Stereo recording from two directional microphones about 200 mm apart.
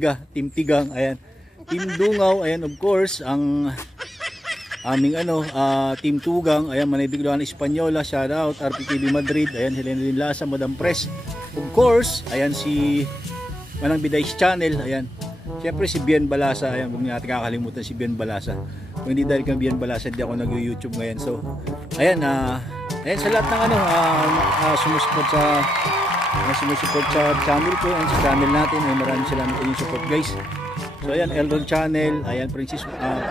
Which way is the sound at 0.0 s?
5° left (ahead or behind).